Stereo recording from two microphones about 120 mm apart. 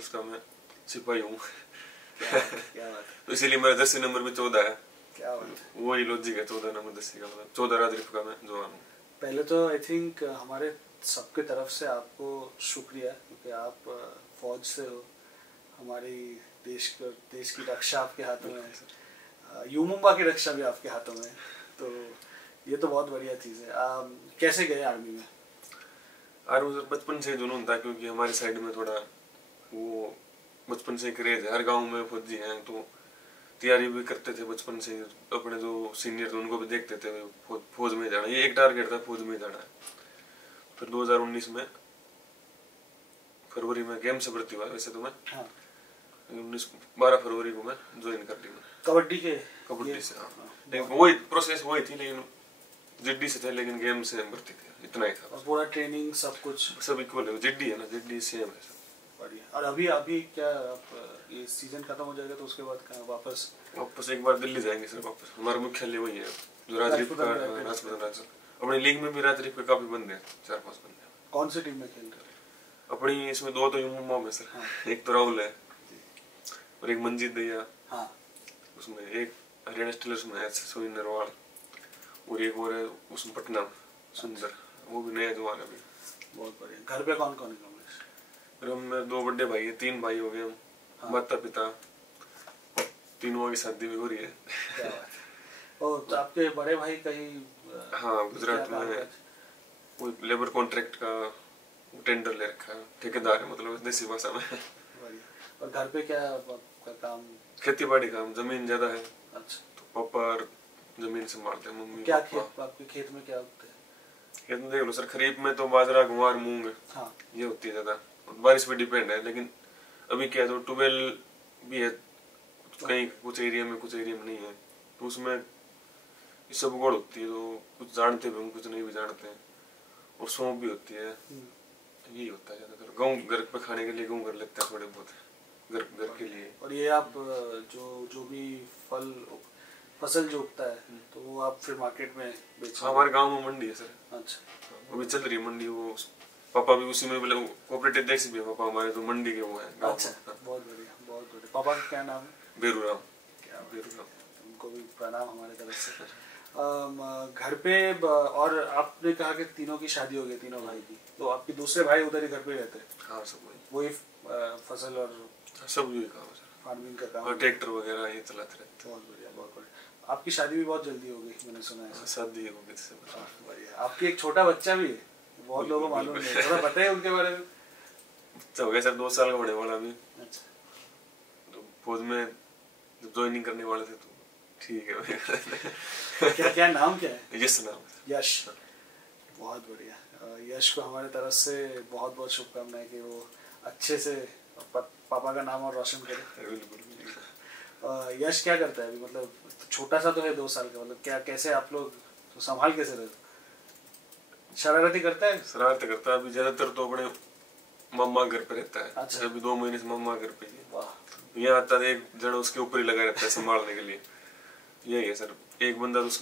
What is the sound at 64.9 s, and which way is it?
Speech, centre (ahead or behind).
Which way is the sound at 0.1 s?
Centre (ahead or behind).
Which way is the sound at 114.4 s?
Centre (ahead or behind).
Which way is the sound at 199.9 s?
5° left (ahead or behind).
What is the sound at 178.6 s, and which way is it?
Speech, centre (ahead or behind).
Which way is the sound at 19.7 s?
15° right (ahead or behind).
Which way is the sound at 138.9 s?
15° right (ahead or behind).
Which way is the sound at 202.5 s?
20° right (ahead or behind).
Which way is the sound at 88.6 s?
Centre (ahead or behind).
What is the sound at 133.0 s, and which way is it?
Speech, centre (ahead or behind).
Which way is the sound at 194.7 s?
Centre (ahead or behind).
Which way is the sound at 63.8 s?
Centre (ahead or behind).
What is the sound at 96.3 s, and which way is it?
Speech, 10° right (ahead or behind).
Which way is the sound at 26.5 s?
Centre (ahead or behind).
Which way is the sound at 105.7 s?
5° right (ahead or behind).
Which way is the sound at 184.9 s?
Centre (ahead or behind).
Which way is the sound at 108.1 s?
Centre (ahead or behind).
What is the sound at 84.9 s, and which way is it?
Speech, centre (ahead or behind).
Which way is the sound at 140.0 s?
5° right (ahead or behind).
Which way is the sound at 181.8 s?
Centre (ahead or behind).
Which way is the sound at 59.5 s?
20° right (ahead or behind).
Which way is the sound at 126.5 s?
Centre (ahead or behind).